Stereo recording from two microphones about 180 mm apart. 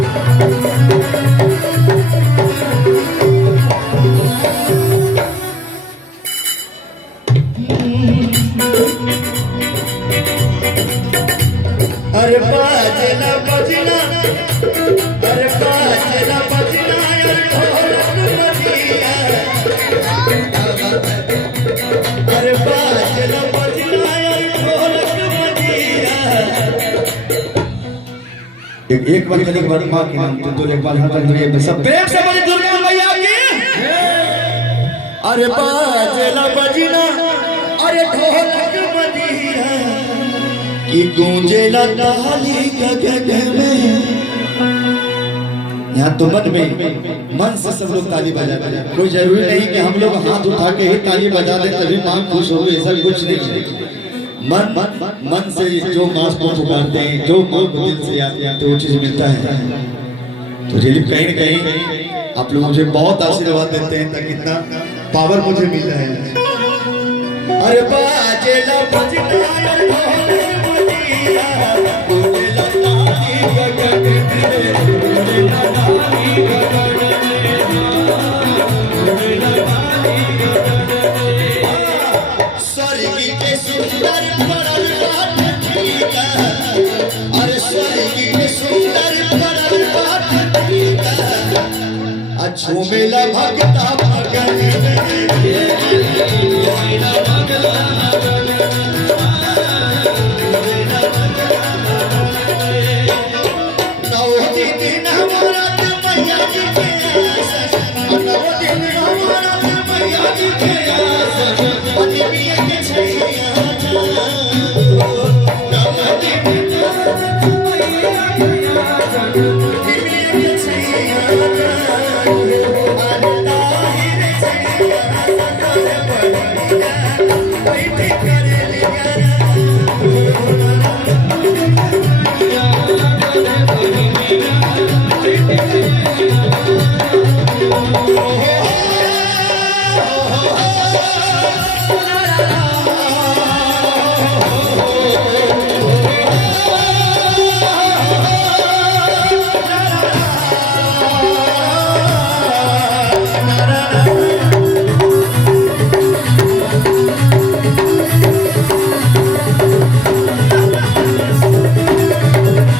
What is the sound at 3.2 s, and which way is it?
Music, 50° right (ahead or behind).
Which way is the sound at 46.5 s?
40° right (ahead or behind).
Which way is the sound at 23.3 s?
40° right (ahead or behind).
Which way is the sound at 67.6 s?
40° right (ahead or behind).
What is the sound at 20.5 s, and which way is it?
Music, 60° right (ahead or behind).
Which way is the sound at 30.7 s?
35° right (ahead or behind).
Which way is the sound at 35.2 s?
35° right (ahead or behind).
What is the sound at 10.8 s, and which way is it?
Music, 45° right (ahead or behind).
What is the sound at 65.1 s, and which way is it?
A man's voice, 50° right (ahead or behind).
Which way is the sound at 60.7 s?
35° right (ahead or behind).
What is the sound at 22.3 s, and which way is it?
Music, 45° right (ahead or behind).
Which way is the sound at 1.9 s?
45° right (ahead or behind).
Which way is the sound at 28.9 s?
35° right (ahead or behind).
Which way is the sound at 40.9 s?
40° right (ahead or behind).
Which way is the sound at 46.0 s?
40° right (ahead or behind).